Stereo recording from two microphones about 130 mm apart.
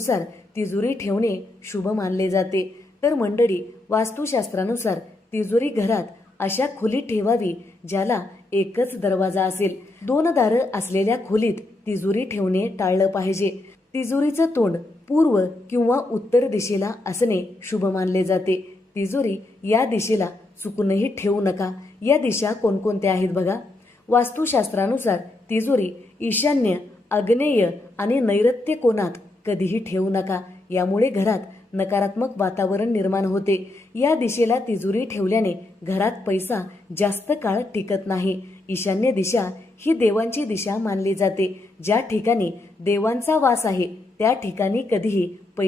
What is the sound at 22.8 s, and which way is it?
A woman's voice, 20° left (ahead or behind).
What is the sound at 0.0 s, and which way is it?
A woman's voice, 20° left (ahead or behind).